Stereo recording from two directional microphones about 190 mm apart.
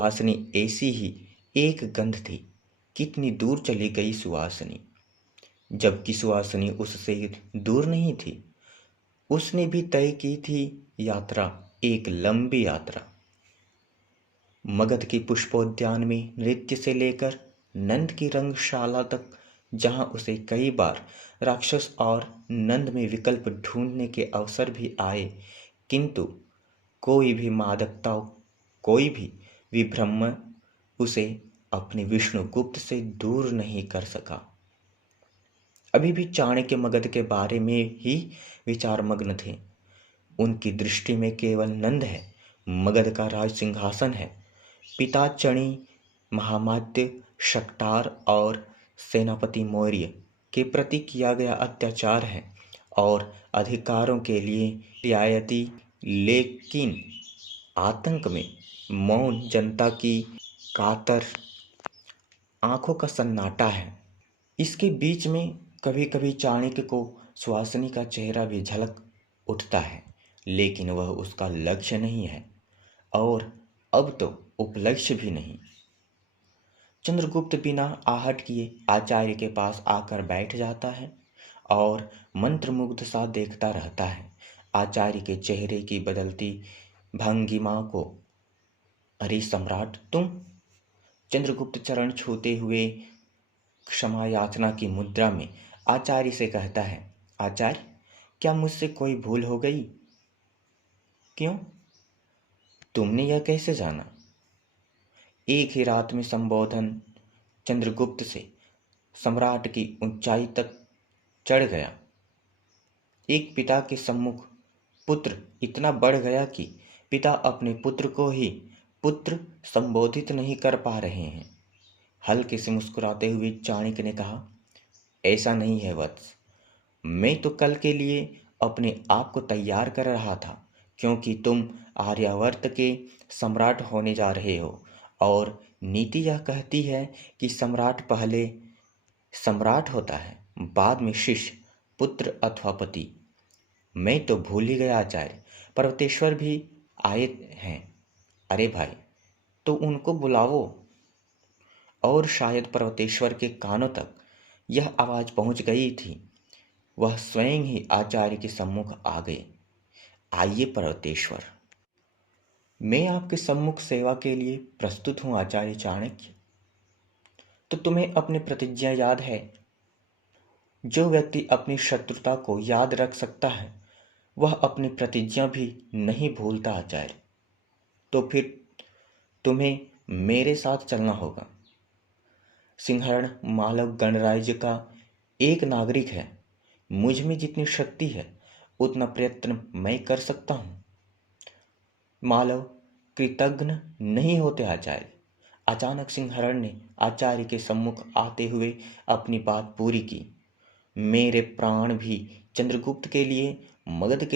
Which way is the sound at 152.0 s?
45° right (ahead or behind).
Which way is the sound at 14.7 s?
45° right (ahead or behind).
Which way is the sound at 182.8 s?
45° right (ahead or behind).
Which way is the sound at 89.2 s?
45° right (ahead or behind).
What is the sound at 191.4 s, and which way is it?
Clicking, 45° right (ahead or behind).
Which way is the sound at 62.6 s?
45° right (ahead or behind).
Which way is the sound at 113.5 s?
45° right (ahead or behind).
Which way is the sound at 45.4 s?
45° right (ahead or behind).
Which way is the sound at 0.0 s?
45° right (ahead or behind).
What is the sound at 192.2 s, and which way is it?
Speech, 45° right (ahead or behind).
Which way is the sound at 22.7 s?
45° right (ahead or behind).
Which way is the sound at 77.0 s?
45° right (ahead or behind).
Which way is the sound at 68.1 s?
45° right (ahead or behind).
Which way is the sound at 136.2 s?
45° right (ahead or behind).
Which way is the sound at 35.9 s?
45° right (ahead or behind).